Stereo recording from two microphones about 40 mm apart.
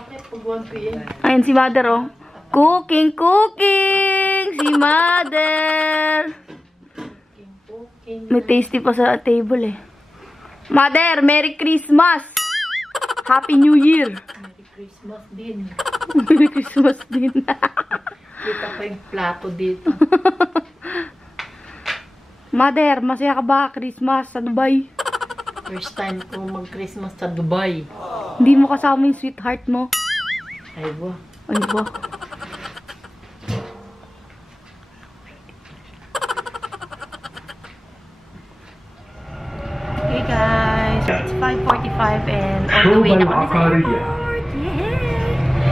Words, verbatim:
Ayan si Mother, oh. Cooking, cooking! Si Mother! May tasty pa sa table, eh. Mother, Merry Christmas! Happy New Year! Merry Christmas din. Merry Christmas din. Kita pa yung plato dito. Mother, masaya ka ba? Christmas sa Dubai? First time ko mag-Christmas sa Dubai. Hindi mo kasama yung sweetheart mo? Ay ba? Ay ba? Hey guys, it's five forty-five and on the way na kami sa airport.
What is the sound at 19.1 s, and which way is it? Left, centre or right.
Speech, centre.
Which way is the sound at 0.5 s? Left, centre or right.
Centre.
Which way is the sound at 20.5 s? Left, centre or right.
Left.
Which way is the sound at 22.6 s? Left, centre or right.
Left.